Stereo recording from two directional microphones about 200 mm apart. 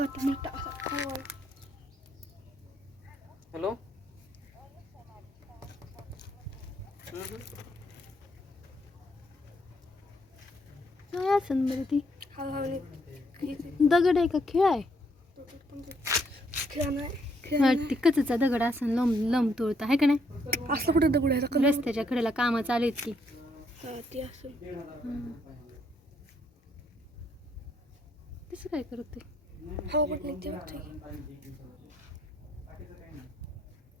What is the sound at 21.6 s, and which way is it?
A woman's voice, 5° right (ahead or behind).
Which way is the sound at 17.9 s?
5° right (ahead or behind).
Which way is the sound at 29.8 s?
55° right (ahead or behind).